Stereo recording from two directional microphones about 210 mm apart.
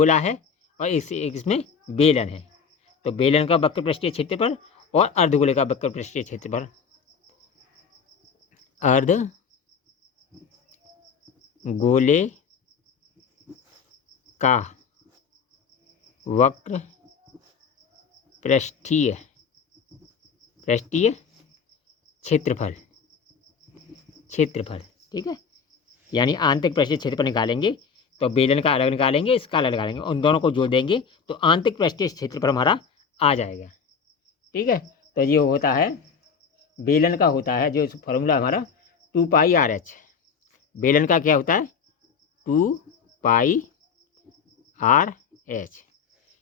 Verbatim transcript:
गोला है और इस इसमें बेलन है। तो बेलन का वक्र पृष्ठीय क्षेत्रफल और अर्धगोले का वक्र पृष्ठीय क्षेत्रफल, अर्ध गोले का वक्र पृष्ठीय पृष्ठीय क्षेत्रफल क्षेत्रफल ठीक है। यानी आंतरिक पृष्ठीय क्षेत्रफल निकालेंगे तो बेलन का अलग निकालेंगे, इसका अलग निकालेंगे, उन दोनों को जोड़ देंगे तो आंतरिक पृष्ठीय क्षेत्रफल हमारा आ जाएगा। ठीक है, तो ये होता है बेलन का होता है जो फॉर्मूला हमारा टू पाई आर एच। बेलन का क्या होता है? To pi R H.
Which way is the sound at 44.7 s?
40° left (ahead or behind).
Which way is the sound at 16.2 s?
35° left (ahead or behind).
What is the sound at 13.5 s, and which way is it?
Cricket, 5° right (ahead or behind).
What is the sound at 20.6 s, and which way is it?
Speech, 35° left (ahead or behind).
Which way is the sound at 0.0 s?
35° left (ahead or behind).